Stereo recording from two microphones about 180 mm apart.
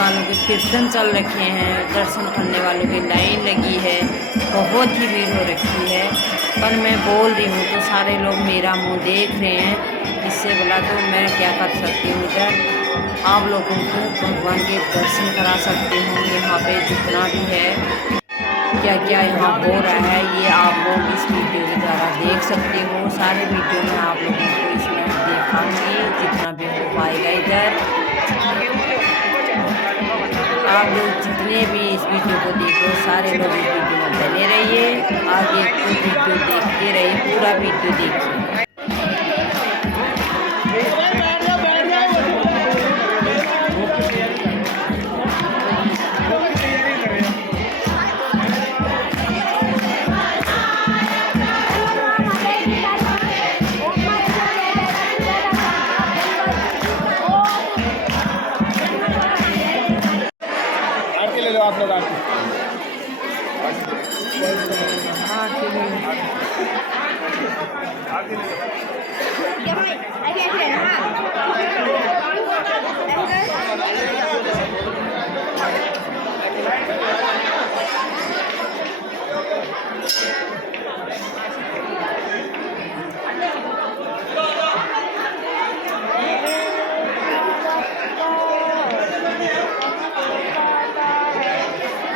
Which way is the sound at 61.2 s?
30° left (ahead or behind).